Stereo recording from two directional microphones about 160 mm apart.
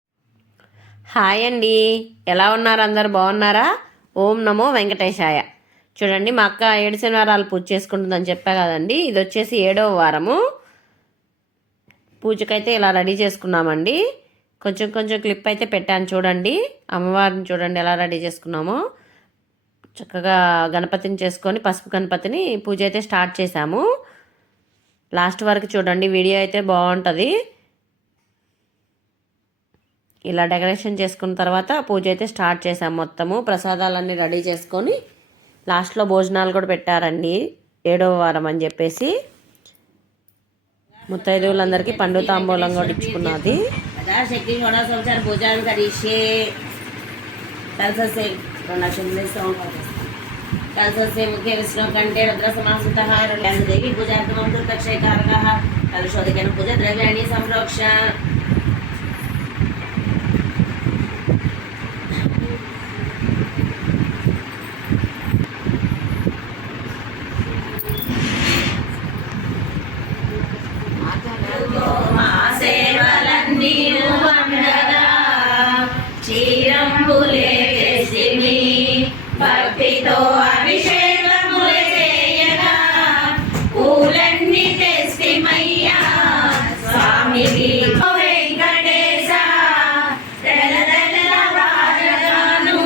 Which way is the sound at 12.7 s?
10° right (ahead or behind).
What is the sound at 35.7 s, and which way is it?
A woman's voice, 10° right (ahead or behind).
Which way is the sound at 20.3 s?
10° right (ahead or behind).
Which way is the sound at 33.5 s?
20° right (ahead or behind).